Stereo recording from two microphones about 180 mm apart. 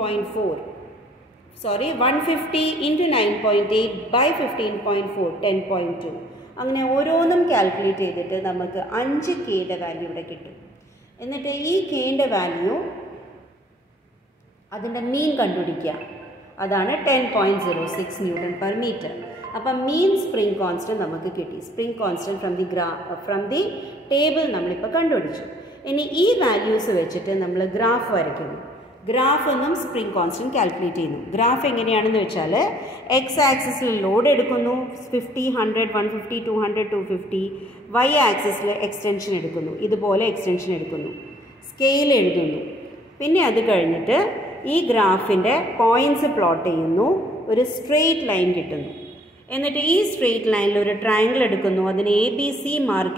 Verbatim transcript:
point four. Sorry, one hundred fifty into nine point eight by fifteen point four, ten point two. അങ്ങനെ ഓരോന്നും calculate ചെയ്തിട്ട് നമുക്ക് അഞ്ച് കെയുടെ വാല്യൂ ഇവിടെ കിട്ടും. എന്നിട്ട് ഈ കെയുടെ വാല്യൂ അതിൻ്റെ മീൻ കണ്ടുപിടിക്കുക. അതാണ് ten point zero six newton per metre. അപ്പം മീൻ സ്പ്രിംഗ് കോൺസ്റ്റൻറ്റ് നമുക്ക് കിട്ടി. Spring constant from the ഗ്രാ from the table നമ്മളിപ്പോൾ കണ്ടുപിടിച്ചു. ഇനി ഈ വാല്യൂസ് വെച്ചിട്ട് നമ്മൾ ഗ്രാഫ് വരയ്ക്കുന്നു. ഗ്രാഫ് എന്നും സ്പ്രിംഗ് കോൺസ്റ്റൻറ്റ് കാൽക്കുലേറ്റ് ചെയ്യുന്നു. ഗ്രാഫ് എങ്ങനെയാണെന്ന് വെച്ചാൽ എക്സ് ആക്സിസിൽ ലോഡ് എടുക്കുന്നു, fifty hundred one fifty two hundred to fifty. Y ആക്സിസിൽ എക്സ്റ്റൻഷൻ എടുക്കുന്നു, ഇതുപോലെ എക്സ്റ്റൻഷൻ എടുക്കുന്നു, സ്കെയിൽ എഴുതുന്നു. പിന്നെ അത് കഴിഞ്ഞിട്ട് ഈ ഗ്രാഫിൻ്റെ പോയിൻറ്റ്സ് പ്ലോട്ട് ചെയ്യുന്നു, ഒരു സ്ട്രെയിറ്റ് ലൈൻ കിട്ടുന്നു. എന്നിട്ട് ഈ സ്ട്രെയിറ്റ് ലൈനിൽ ഒരു ട്രയാങ്കിൾ എടുക്കുന്നു, അതിന് എ ബി സി മാർക്ക്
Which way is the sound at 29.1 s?
30° left (ahead or behind).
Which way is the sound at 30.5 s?
40° left (ahead or behind).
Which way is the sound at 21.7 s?
20° left (ahead or behind).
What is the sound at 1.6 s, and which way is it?
A woman's voice, 35° left (ahead or behind).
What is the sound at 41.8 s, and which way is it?
A woman's voice, 20° left (ahead or behind).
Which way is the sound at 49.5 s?
10° left (ahead or behind).